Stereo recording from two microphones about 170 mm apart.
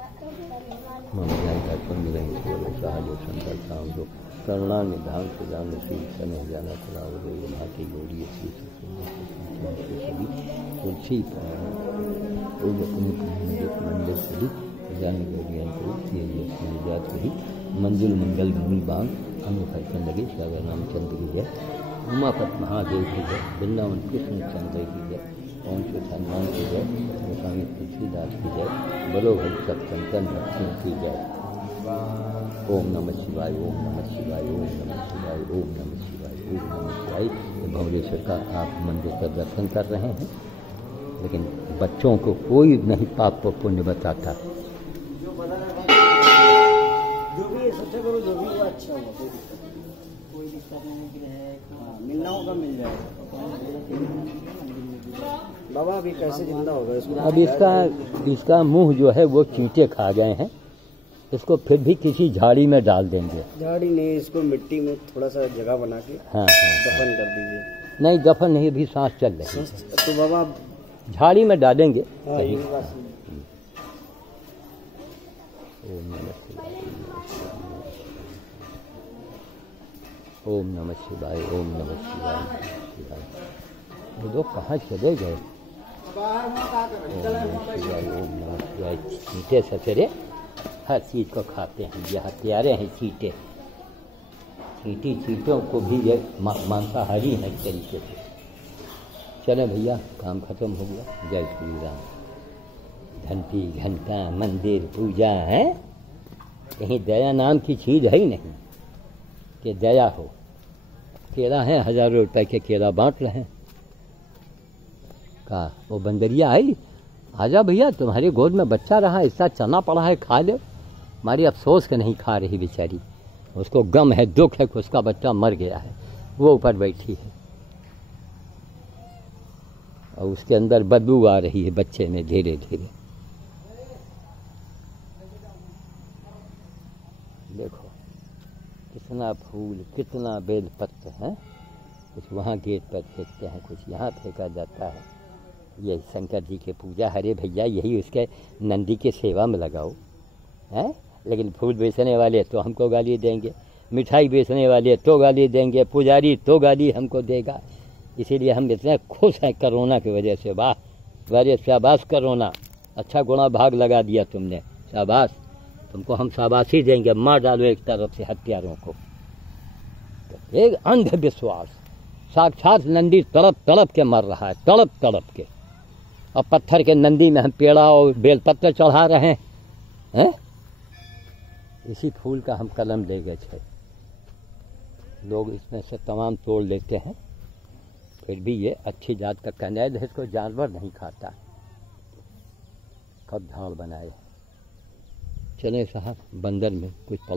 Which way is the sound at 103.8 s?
40° right (ahead or behind).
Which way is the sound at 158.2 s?
45° right (ahead or behind).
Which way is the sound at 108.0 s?
25° right (ahead or behind).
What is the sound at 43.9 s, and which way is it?
A man's voice, 20° left (ahead or behind).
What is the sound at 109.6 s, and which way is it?
Speech, 30° right (ahead or behind).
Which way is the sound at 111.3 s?
25° right (ahead or behind).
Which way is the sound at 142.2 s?
30° right (ahead or behind).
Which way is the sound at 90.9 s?
25° right (ahead or behind).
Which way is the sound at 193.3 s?
20° right (ahead or behind).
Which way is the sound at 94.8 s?
50° right (ahead or behind).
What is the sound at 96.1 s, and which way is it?
A man's voice, 25° right (ahead or behind).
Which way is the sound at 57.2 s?
20° right (ahead or behind).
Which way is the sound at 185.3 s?
20° right (ahead or behind).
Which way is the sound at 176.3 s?
30° right (ahead or behind).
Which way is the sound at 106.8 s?
45° right (ahead or behind).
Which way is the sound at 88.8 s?
50° right (ahead or behind).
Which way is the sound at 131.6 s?
40° right (ahead or behind).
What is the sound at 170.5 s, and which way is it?
A man's voice, 35° right (ahead or behind).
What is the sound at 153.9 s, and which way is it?
A man's voice, 45° right (ahead or behind).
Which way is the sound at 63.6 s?
55° left (ahead or behind).